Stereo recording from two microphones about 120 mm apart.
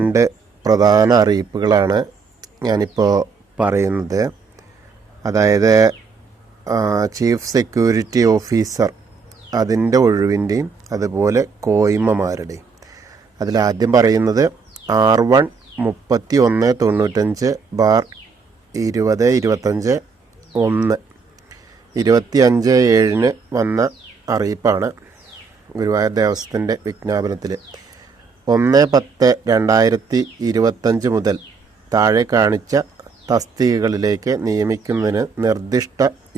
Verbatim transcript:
രണ്ട് പ്രധാന അറിയിപ്പുകളാണ് ഞാനിപ്പോൾ പറയുന്നത്. അതായത് ചീഫ് സെക്യൂരിറ്റി ഓഫീസർ അതിൻ്റെ ഒഴിവിൻ്റെയും അതുപോലെ കോയ്മമാരുടെയും. അതിലാദ്യം പറയുന്നത് ആർ വൺ മുപ്പത്തി ഒന്ന് തൊണ്ണൂറ്റഞ്ച് ബാർ ഇരുപത് ഇരുപത്തഞ്ച് ഒന്ന് ഇരുപത്തി അഞ്ച് ഏഴിന് വന്ന അറിയിപ്പാണ് ഗുരുവായൂർ ദേവസ്വത്തിൻ്റെ വിജ്ഞാപനത്തിൽ. ഒന്ന് പത്ത് രണ്ടായിരത്തി ഇരുപത്തഞ്ച് മുതൽ താഴെ കാണിച്ച തസ്തികകളിലേക്ക് നിയമിക്കുന്നതിന് നിർദ്ദിഷ്ട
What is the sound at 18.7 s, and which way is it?
Speech, 30° right (ahead or behind).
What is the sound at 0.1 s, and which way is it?
A man's voice, 25° right (ahead or behind).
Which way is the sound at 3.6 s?
20° right (ahead or behind).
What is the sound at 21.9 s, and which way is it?
Speech, 35° right (ahead or behind).